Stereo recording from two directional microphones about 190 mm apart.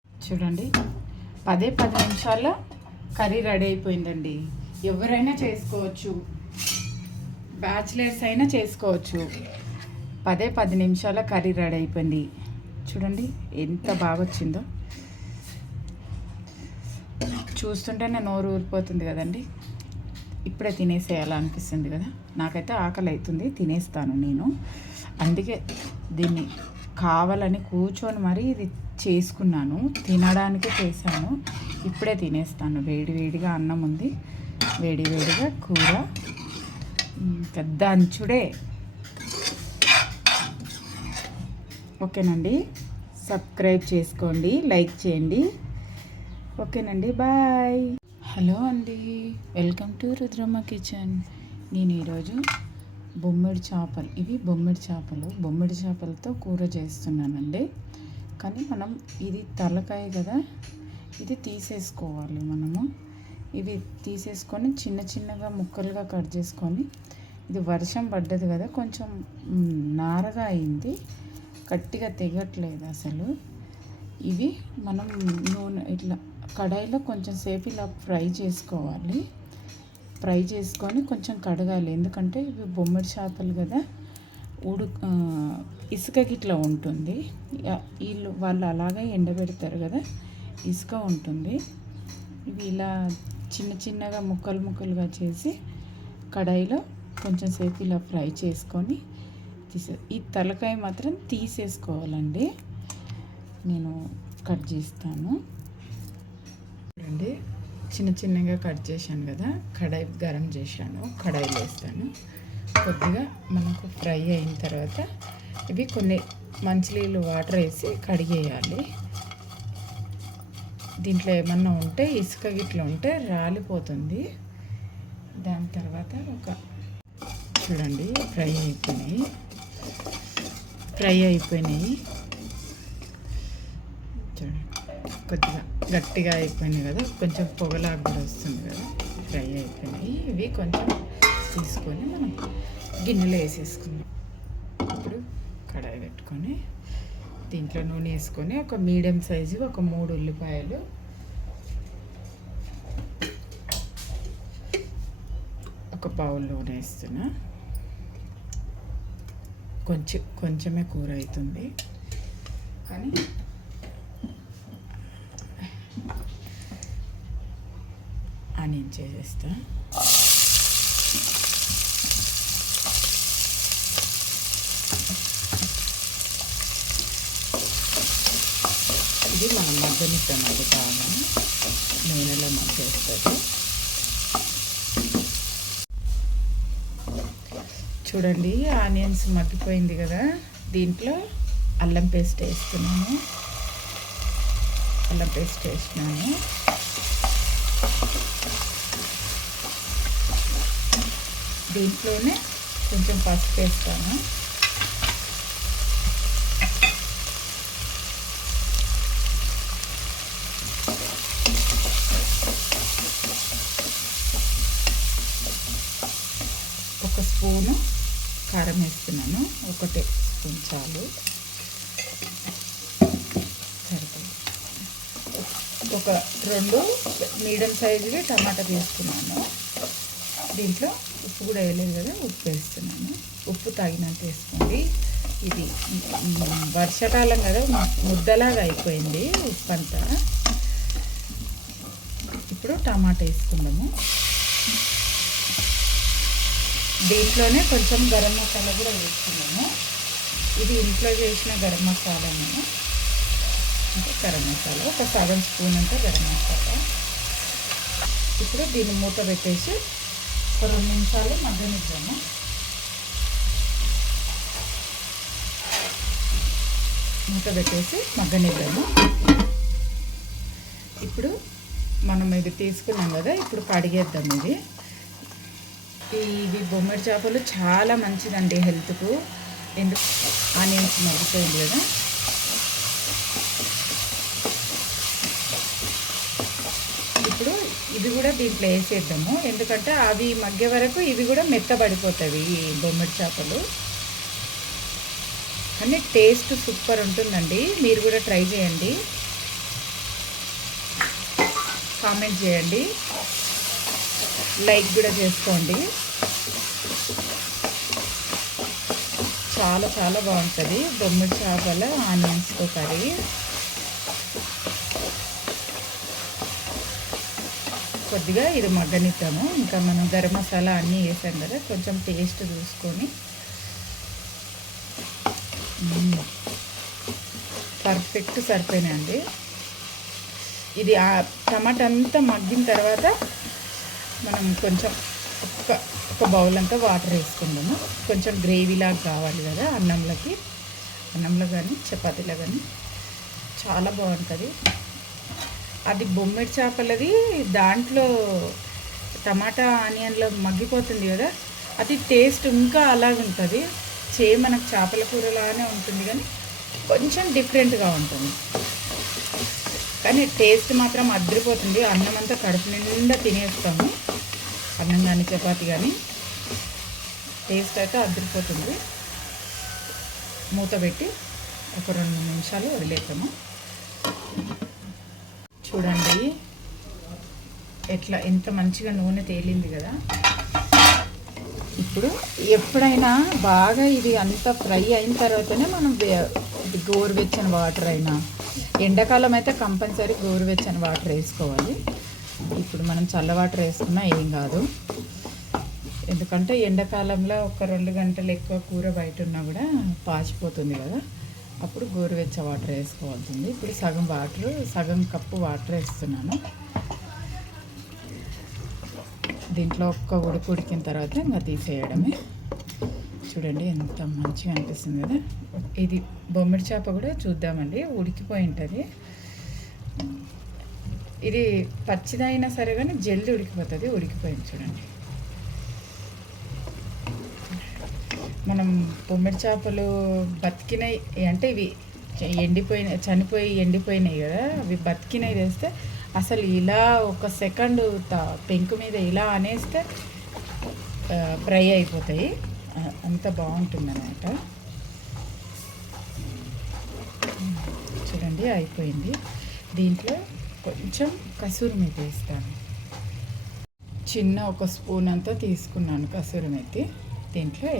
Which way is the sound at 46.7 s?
20° right (ahead or behind).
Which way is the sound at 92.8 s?
25° right (ahead or behind).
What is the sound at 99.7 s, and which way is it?
A woman's voice, 20° right (ahead or behind).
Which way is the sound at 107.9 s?
40° right (ahead or behind).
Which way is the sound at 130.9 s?
45° right (ahead or behind).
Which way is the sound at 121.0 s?
45° right (ahead or behind).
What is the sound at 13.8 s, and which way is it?
Speech, 10° right (ahead or behind).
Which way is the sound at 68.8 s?
15° right (ahead or behind).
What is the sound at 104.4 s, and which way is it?
A woman's voice, 25° right (ahead or behind).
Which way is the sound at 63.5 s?
20° right (ahead or behind).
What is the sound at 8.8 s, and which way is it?
Speech, 25° right (ahead or behind).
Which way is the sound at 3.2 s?
10° right (ahead or behind).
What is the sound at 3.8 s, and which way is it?
A woman's voice, 30° right (ahead or behind).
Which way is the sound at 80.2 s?
20° right (ahead or behind).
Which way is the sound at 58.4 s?
15° right (ahead or behind).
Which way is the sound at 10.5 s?
10° right (ahead or behind).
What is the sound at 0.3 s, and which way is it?
Speech, 10° right (ahead or behind).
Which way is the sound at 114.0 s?
50° right (ahead or behind).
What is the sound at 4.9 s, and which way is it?
A woman's voice, 45° right (ahead or behind).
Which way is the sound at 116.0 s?
45° right (ahead or behind).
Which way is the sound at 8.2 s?
40° right (ahead or behind).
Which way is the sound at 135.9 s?
45° right (ahead or behind).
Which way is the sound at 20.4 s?
15° right (ahead or behind).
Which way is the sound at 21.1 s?
Centre (ahead or behind).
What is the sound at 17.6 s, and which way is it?
Speech, 5° right (ahead or behind).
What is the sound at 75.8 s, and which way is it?
A woman's voice, 25° right (ahead or behind).